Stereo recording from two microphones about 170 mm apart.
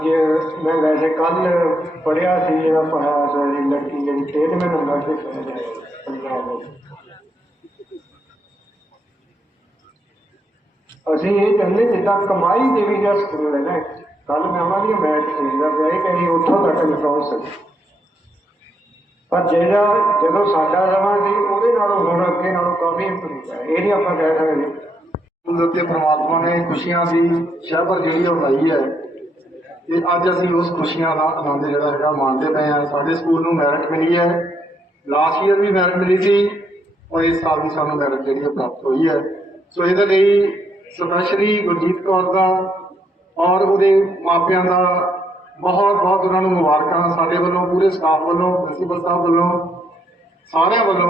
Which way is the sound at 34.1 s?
30° left (ahead or behind).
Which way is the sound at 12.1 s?
10° left (ahead or behind).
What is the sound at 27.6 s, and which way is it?
A man's voice, 25° left (ahead or behind).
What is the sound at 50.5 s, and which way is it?
A man's voice, 30° left (ahead or behind).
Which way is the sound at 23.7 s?
5° left (ahead or behind).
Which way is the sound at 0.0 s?
Centre (ahead or behind).